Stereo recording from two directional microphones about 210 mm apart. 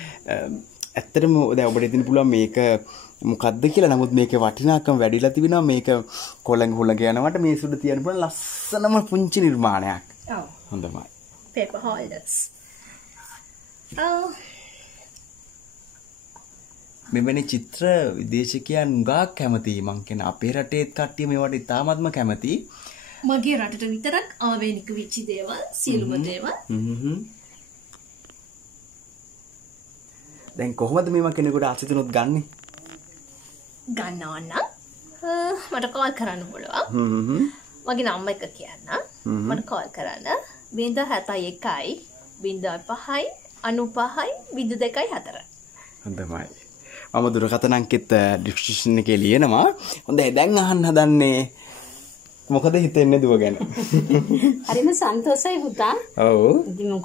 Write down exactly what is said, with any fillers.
ඇත්තටම දැන් ඔබට ඉතින් පුළුවන් මේක මොකද්ද කියලා. නමුත් මේකේ වටිනාකම වැඩිලා තිබෙනවා. මේක කොළඟ හොළඟ යනවට මේ සුඩ තියන්න පුළුවන් ලස්සනම පුංචි නිර්මාණයක්. ඔව්. හොඳයි. paper holders. ඔව්. මෙවැනි චිත්‍ර විදේශිකයන් ගාක් කැමතියි. මං කියන අපේ රටේත් කට්ටිය මේවට ඉතාමත්ම කැමතියි. මගේ රටට විතරක් ආවේනික වෙච්ච දේවල්, සියලුම දේවල්. හ්ම්. දැන් කොහොමද මේවා කෙනෙකුට අසිතනොත් ගන්නෙ? ගන්නවන්න මට කෝල් කරන්න පුළුවන්. හ්ම්. මගේ නම්බර් එක කියන්න. මට කෝල් කරන්න. බිංදුව හතයි එකයි බිංදුව පහයි අනූ පහයි බිංදුව දෙකයි හතර. හොඳයි. මම දුරකථන අංකෙත් ඩිස්ක්‍රිප්ෂන් එකේ ලියනවා. හොඳයි දැන් අහන්න හදන්නේ මොකද හිතෙන්නේ දුව ගැන? හරිම සන්තෝෂයි පුතා. ඔව්.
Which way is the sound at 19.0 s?
45° left (ahead or behind).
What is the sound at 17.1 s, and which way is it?
Speech, 45° left (ahead or behind).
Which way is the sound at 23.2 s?
40° right (ahead or behind).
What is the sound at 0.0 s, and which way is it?
Speech, 45° left (ahead or behind).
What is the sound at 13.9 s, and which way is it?
Speech, 40° right (ahead or behind).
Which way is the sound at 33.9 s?
10° right (ahead or behind).